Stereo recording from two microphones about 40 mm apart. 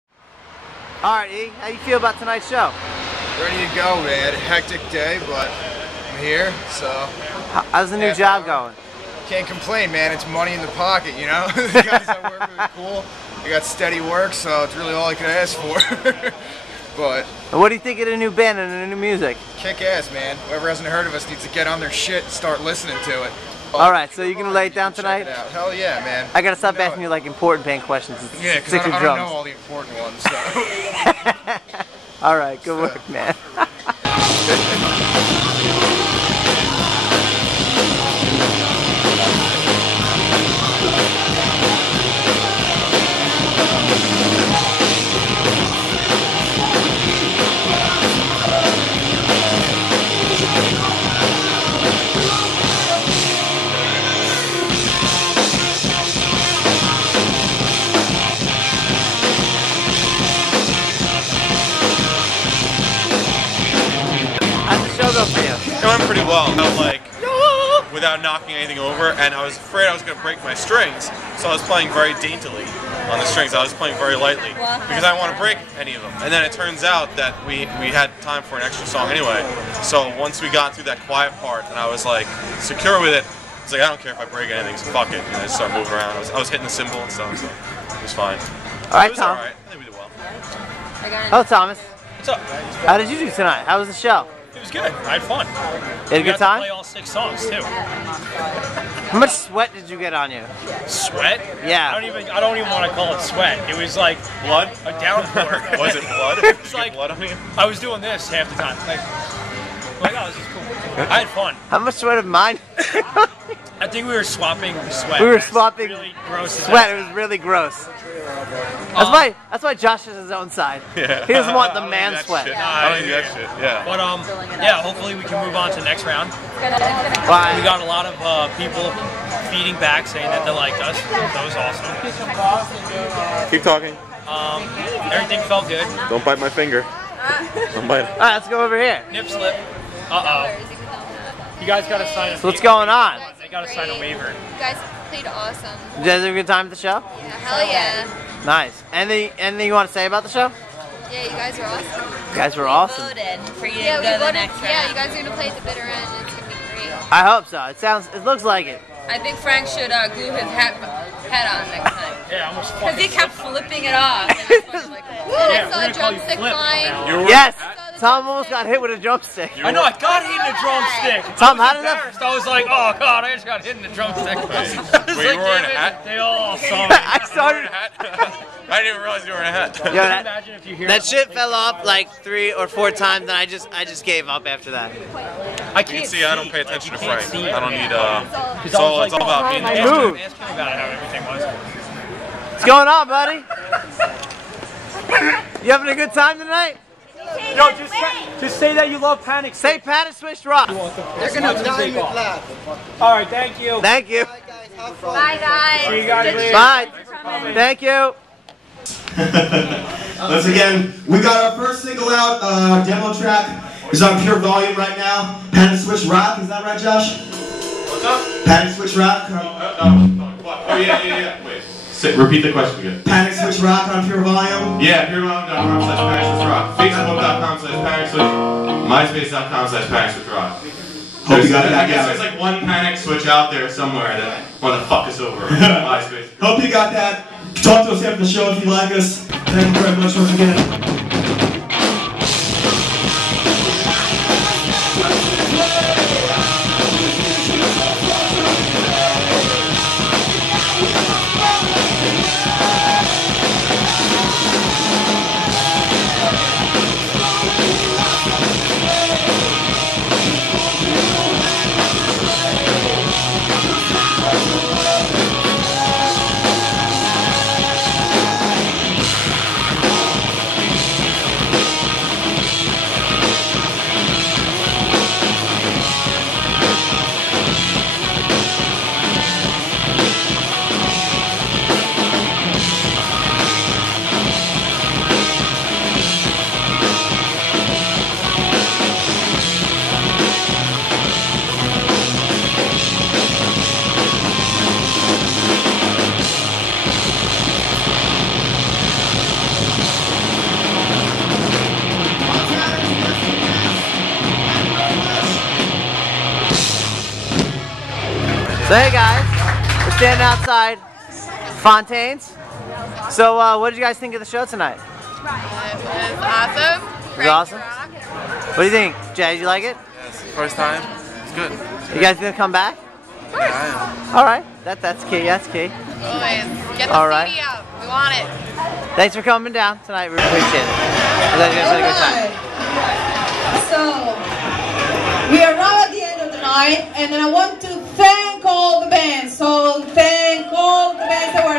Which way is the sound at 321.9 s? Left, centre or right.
Right.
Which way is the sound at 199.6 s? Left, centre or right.
Centre.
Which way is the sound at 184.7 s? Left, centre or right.
Left.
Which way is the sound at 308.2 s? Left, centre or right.
Centre.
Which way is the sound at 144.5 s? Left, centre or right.
Centre.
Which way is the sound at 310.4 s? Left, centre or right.
Centre.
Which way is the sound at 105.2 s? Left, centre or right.
Right.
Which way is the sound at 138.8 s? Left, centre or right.
Centre.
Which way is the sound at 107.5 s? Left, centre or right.
Centre.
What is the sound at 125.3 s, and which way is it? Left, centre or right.
Speech, centre.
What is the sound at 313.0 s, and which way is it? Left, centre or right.
Speech, centre.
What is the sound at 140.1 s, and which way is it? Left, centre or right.
Speech, right.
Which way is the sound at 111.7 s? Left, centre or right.
Centre.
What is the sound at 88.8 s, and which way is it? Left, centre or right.
Speech, right.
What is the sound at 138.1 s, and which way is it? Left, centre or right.
Speech, centre.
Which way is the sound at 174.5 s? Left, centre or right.
Centre.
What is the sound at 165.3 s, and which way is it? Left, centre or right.
Speech, centre.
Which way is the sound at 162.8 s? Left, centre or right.
Centre.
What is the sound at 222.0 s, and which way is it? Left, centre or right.
Speech, right.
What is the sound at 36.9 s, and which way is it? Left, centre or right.
Music, right.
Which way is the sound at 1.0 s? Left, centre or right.
Centre.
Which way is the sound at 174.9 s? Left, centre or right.
Centre.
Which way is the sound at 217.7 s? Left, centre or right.
Centre.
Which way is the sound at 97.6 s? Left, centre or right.
Left.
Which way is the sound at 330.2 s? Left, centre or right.
Centre.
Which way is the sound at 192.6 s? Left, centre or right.
Right.